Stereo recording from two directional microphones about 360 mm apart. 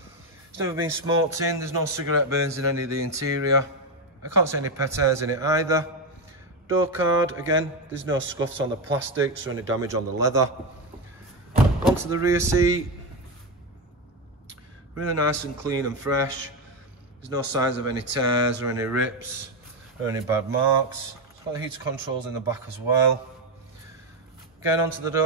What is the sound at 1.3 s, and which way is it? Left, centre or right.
A man's voice, centre.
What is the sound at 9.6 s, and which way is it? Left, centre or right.
A man's voice, centre.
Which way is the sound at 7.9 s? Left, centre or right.
Right.